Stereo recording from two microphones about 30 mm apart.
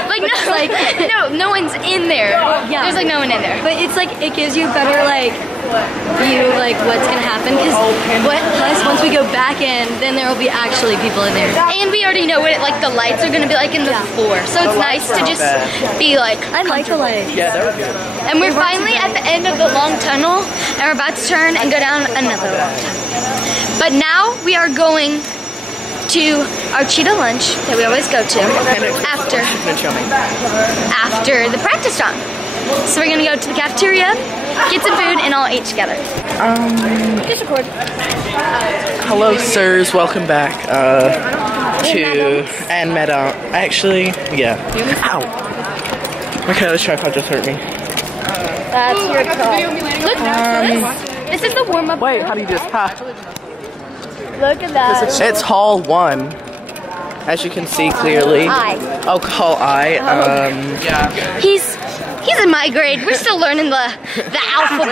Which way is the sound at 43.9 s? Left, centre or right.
Centre.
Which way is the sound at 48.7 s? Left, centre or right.
Right.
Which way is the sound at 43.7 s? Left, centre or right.
Centre.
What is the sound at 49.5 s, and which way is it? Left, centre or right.
Speech, right.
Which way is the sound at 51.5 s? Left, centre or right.
Left.